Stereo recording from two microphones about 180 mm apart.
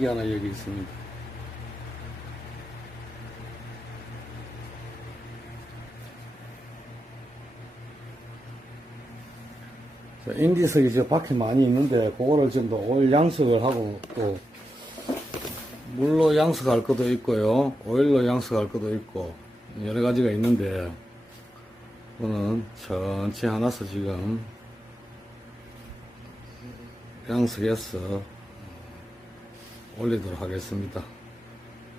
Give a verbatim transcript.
하나 여기 있습니다. 자, 인디석이 저 밖에 많이 있는데 그거를 전부 오일 양석을 하고 또 물로 양석할 것도 있고요, 오일로 양석할 것도 있고 여러 가지가 있는데 그거는 천천히 하나씩 지금 양석해서 올리도록 하겠습니다.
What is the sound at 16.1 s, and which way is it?
Speech, centre (ahead or behind).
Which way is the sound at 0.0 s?
Centre (ahead or behind).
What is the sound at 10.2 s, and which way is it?
Speech, 15° right (ahead or behind).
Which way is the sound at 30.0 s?
Centre (ahead or behind).